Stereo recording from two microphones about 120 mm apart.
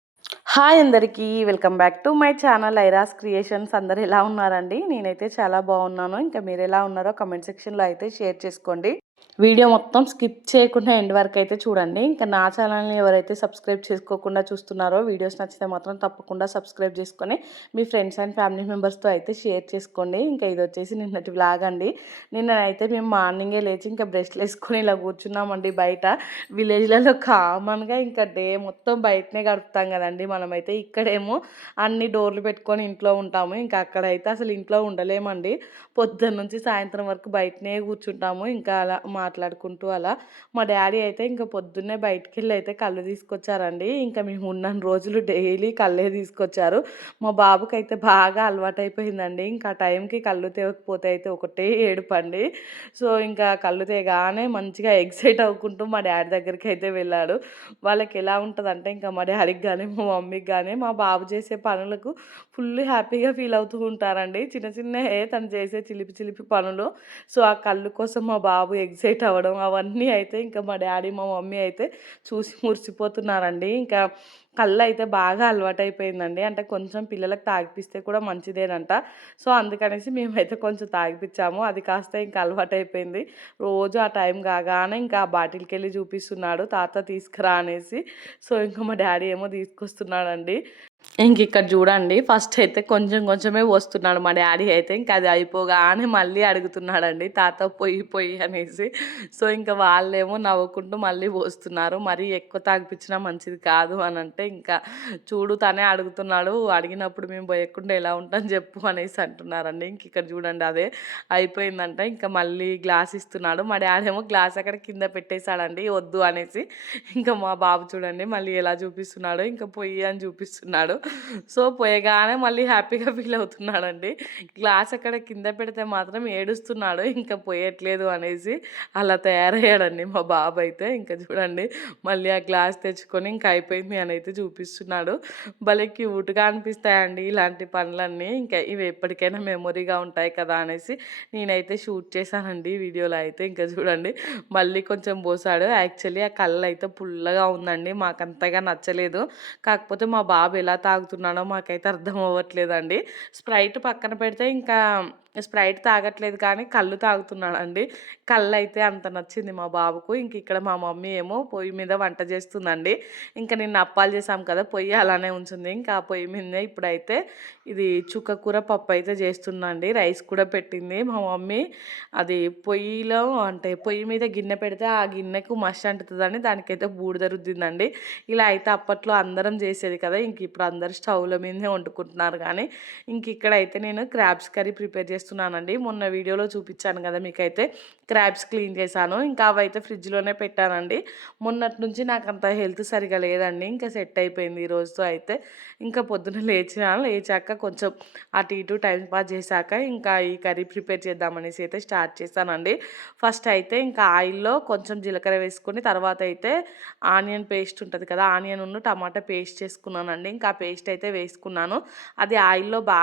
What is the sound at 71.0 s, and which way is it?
A woman's voice, 10° right (ahead or behind).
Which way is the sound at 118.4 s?
25° right (ahead or behind).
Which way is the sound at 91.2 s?
40° right (ahead or behind).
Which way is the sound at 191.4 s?
15° right (ahead or behind).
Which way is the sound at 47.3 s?
20° right (ahead or behind).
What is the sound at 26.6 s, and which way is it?
A woman's voice, 30° right (ahead or behind).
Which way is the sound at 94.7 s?
35° right (ahead or behind).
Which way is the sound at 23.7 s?
30° right (ahead or behind).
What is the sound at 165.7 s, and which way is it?
Speech, 25° right (ahead or behind).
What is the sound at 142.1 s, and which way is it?
A woman's voice, 25° right (ahead or behind).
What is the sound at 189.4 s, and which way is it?
A woman's voice, 25° right (ahead or behind).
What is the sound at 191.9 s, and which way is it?
A woman's voice, 30° right (ahead or behind).